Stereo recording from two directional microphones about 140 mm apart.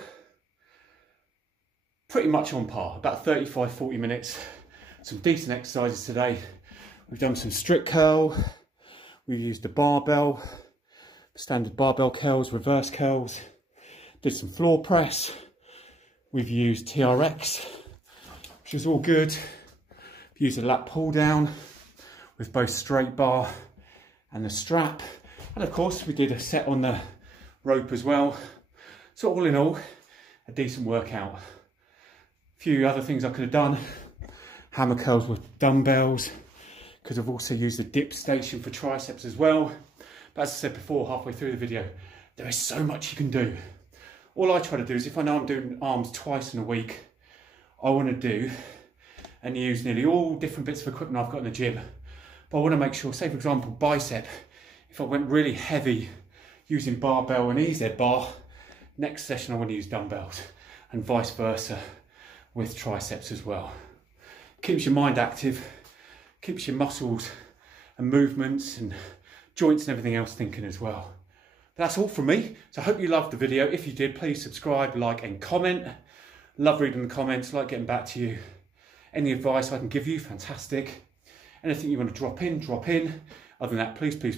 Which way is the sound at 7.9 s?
30° left (ahead or behind).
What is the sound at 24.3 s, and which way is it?
Speech, 30° left (ahead or behind).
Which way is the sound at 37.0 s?
25° left (ahead or behind).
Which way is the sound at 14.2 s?
30° left (ahead or behind).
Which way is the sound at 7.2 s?
90° left.